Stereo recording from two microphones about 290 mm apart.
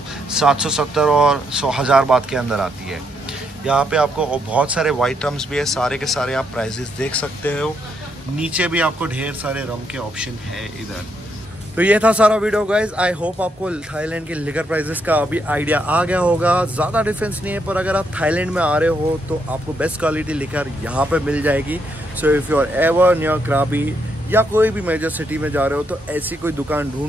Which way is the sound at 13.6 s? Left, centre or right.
Centre.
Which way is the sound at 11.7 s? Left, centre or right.
Centre.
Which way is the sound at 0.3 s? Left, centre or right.
Centre.